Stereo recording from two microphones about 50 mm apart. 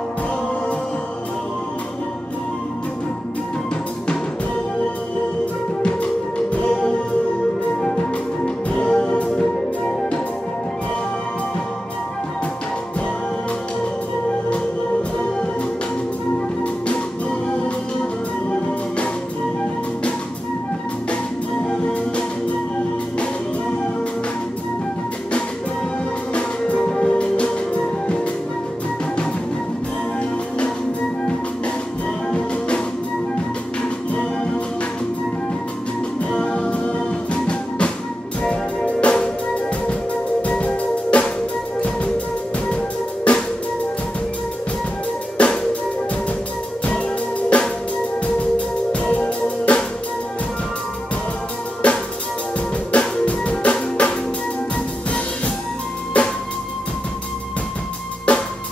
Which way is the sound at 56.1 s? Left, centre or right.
Left.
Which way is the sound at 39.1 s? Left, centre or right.
Centre.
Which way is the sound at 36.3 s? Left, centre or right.
Centre.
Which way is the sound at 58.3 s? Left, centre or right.
Left.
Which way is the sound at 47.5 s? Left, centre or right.
Left.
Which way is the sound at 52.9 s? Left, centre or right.
Left.